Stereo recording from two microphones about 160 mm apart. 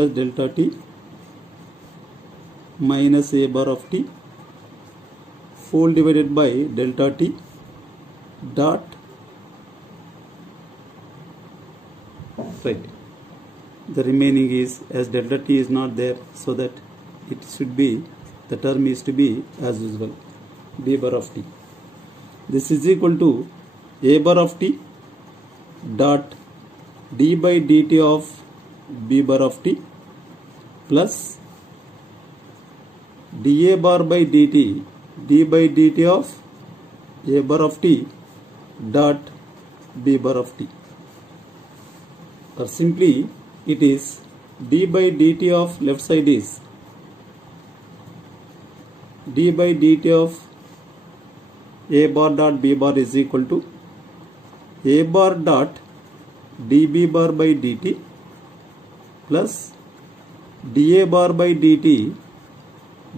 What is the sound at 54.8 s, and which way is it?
A man's voice, 25° right (ahead or behind).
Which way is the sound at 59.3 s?
25° right (ahead or behind).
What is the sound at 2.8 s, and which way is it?
A man's voice, 30° right (ahead or behind).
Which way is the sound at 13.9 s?
20° right (ahead or behind).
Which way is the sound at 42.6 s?
30° right (ahead or behind).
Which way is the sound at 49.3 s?
30° right (ahead or behind).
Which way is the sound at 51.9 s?
20° right (ahead or behind).